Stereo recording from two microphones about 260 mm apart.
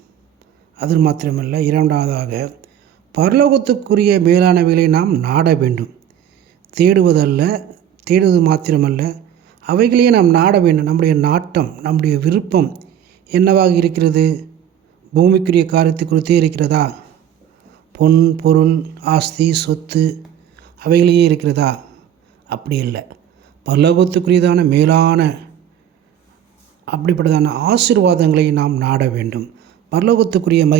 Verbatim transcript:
அது மாத்திரமல்ல, இரண்டாவதாக பரலோகத்துக்குரிய மேலானவைகளை நாம் நாட வேண்டும். தேடுவதல்ல, தேடுவது மாத்திரமல்ல, அவைகளையே நாம் நாட வேண்டும். நம்முடைய நாட்டம், நம்முடைய விருப்பம் என்னவாக இருக்கிறது? பூமிக்குரிய காரியத்தை குறித்தே இருக்கிறதா? பொன், பொருள், ஆஸ்தி, சொத்து அவைகளையே இருக்கிறதா? அப்படி இல்லை. பரலோகத்துக்குரியதான மேலான அப்படிப்பட்டதான ஆசீர்வாதங்களை நாம் நாட வேண்டும். பரலோகத்துக்குரிய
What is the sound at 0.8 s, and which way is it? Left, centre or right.
A man's voice, right.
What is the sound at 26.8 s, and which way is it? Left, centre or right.
Speech, right.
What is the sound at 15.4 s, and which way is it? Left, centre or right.
Speech, right.